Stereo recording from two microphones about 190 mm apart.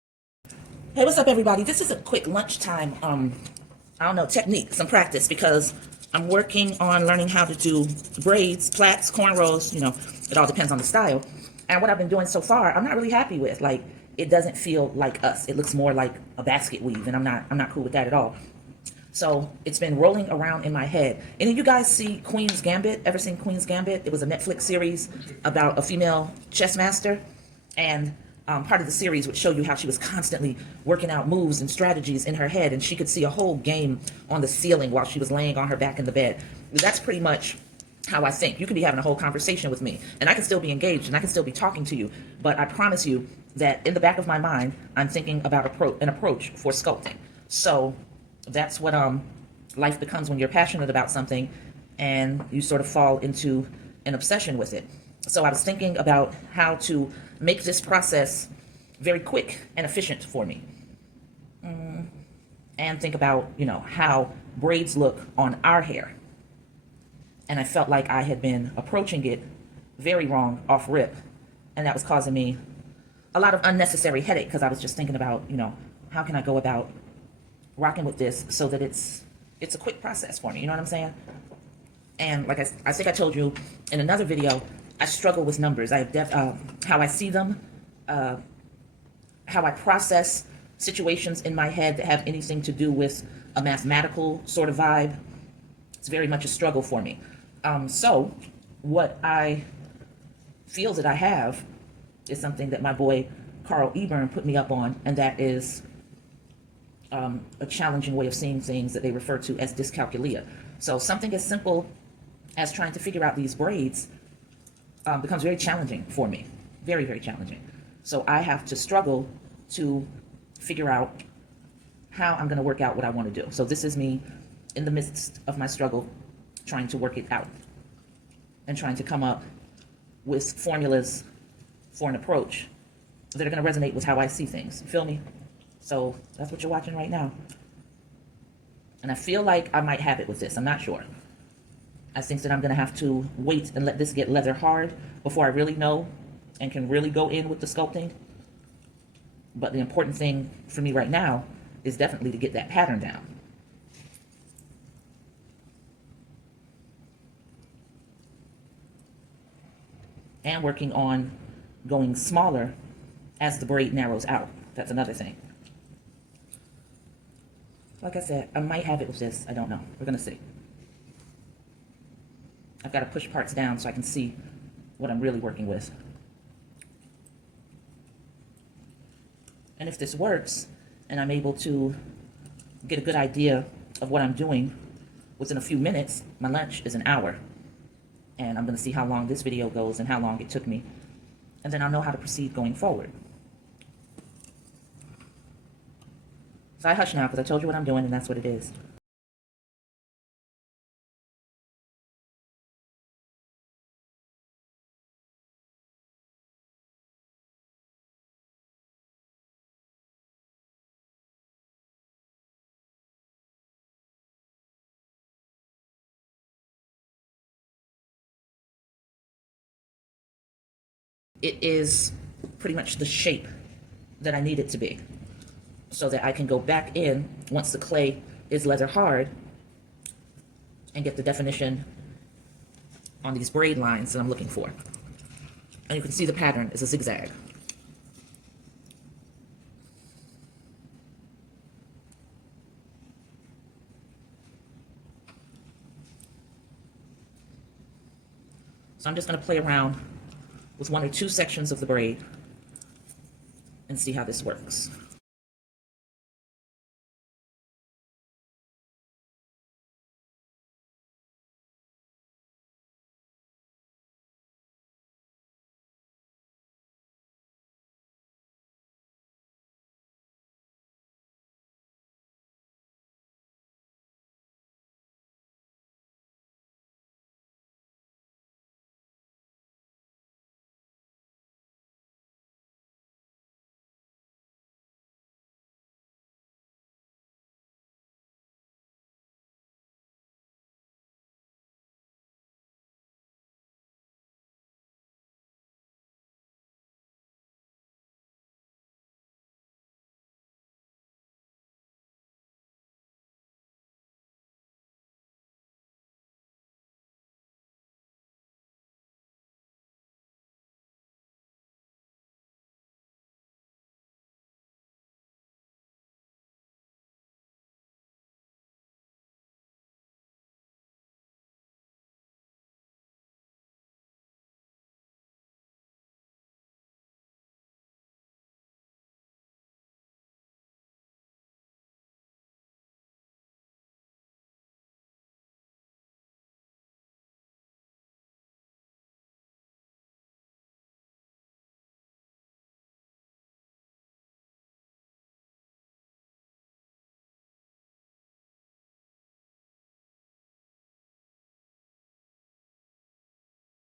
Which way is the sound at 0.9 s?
30° right (ahead or behind).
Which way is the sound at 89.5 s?
50° right (ahead or behind).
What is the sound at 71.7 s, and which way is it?
A woman's voice, 50° right (ahead or behind).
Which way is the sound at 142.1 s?
40° right (ahead or behind).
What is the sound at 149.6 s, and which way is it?
Speech, 45° right (ahead or behind).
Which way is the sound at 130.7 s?
50° right (ahead or behind).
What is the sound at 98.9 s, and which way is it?
Speech, 50° right (ahead or behind).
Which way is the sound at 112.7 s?
50° right (ahead or behind).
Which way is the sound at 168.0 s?
50° right (ahead or behind).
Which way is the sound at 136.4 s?
50° right (ahead or behind).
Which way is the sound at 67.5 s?
50° right (ahead or behind).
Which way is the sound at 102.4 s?
45° right (ahead or behind).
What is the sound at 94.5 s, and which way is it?
Speech, 55° right (ahead or behind).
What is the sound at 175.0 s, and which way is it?
Speech, 50° right (ahead or behind).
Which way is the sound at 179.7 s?
45° right (ahead or behind).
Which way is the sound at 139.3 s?
50° right (ahead or behind).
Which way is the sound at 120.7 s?
50° right (ahead or behind).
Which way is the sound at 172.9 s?
50° right (ahead or behind).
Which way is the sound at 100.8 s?
50° right (ahead or behind).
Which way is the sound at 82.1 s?
50° right (ahead or behind).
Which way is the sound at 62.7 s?
50° right (ahead or behind).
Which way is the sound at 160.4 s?
45° right (ahead or behind).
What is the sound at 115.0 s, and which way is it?
Speech, 50° right (ahead or behind).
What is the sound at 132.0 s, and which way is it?
Speech, 45° right (ahead or behind).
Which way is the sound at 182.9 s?
50° right (ahead or behind).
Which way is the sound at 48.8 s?
50° right (ahead or behind).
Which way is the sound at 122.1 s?
50° right (ahead or behind).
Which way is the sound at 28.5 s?
50° right (ahead or behind).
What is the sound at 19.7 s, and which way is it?
A woman's voice, 50° right (ahead or behind).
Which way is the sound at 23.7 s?
50° right (ahead or behind).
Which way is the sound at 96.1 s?
50° right (ahead or behind).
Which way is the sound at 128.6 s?
45° right (ahead or behind).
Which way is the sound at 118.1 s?
45° right (ahead or behind).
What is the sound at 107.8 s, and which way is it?
Speech, 50° right (ahead or behind).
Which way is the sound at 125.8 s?
50° right (ahead or behind).